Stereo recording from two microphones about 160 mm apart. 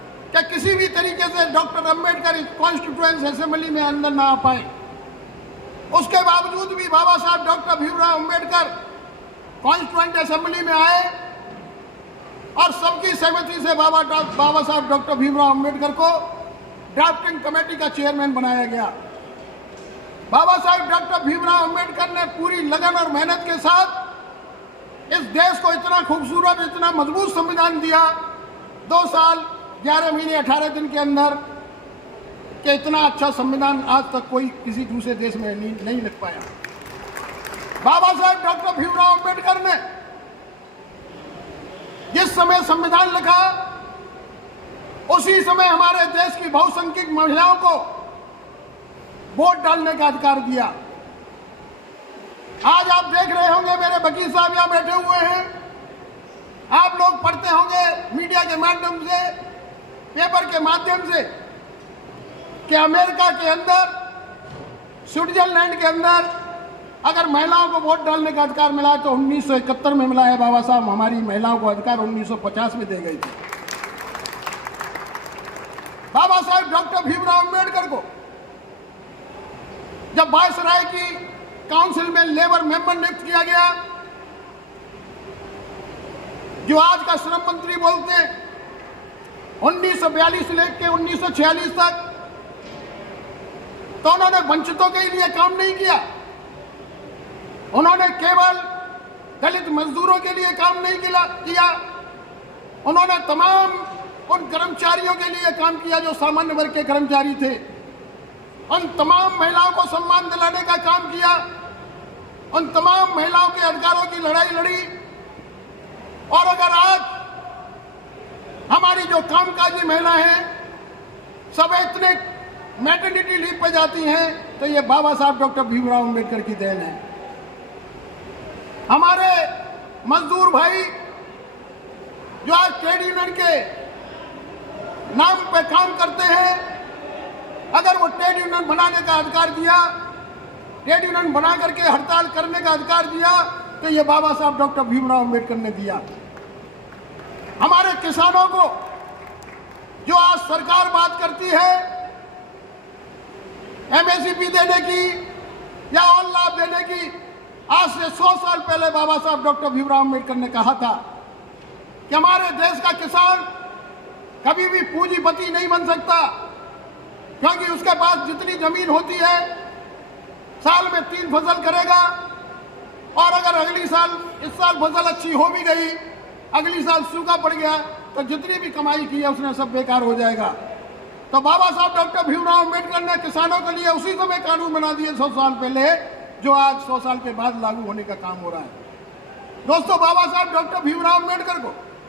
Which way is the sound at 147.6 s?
30° right (ahead or behind).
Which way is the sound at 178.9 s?
30° right (ahead or behind).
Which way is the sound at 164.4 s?
30° right (ahead or behind).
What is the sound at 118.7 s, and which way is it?
A man's voice, 30° right (ahead or behind).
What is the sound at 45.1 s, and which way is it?
A man's voice, 30° right (ahead or behind).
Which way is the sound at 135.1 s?
30° right (ahead or behind).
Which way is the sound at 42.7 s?
30° right (ahead or behind).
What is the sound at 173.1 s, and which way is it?
A man's voice, 30° right (ahead or behind).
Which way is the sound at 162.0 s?
30° right (ahead or behind).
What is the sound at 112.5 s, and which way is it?
A man's voice, 30° right (ahead or behind).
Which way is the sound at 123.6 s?
30° right (ahead or behind).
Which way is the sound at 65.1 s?
30° right (ahead or behind).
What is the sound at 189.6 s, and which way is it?
A man's voice, 30° right (ahead or behind).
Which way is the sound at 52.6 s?
30° right (ahead or behind).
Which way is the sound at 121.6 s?
30° right (ahead or behind).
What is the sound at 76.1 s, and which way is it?
A man's voice, 30° right (ahead or behind).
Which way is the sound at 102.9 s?
30° right (ahead or behind).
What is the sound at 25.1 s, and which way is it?
A man's voice, 30° right (ahead or behind).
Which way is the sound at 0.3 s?
30° right (ahead or behind).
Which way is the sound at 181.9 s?
30° right (ahead or behind).